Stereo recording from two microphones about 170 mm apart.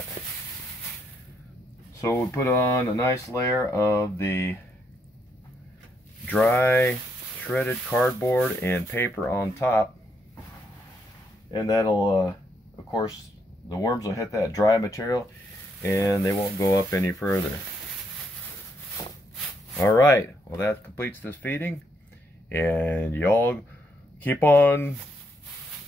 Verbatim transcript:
So we put on a nice layer of the dry shredded cardboard and paper on top, and that'll uh, of course the worms will hit that dry material and they won't go up any further. Alright, well that completes this feeding, and y'all keep on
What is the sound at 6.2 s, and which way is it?
Speech, 10° left (ahead or behind).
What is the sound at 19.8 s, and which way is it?
Speech, 20° left (ahead or behind).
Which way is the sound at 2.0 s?
20° left (ahead or behind).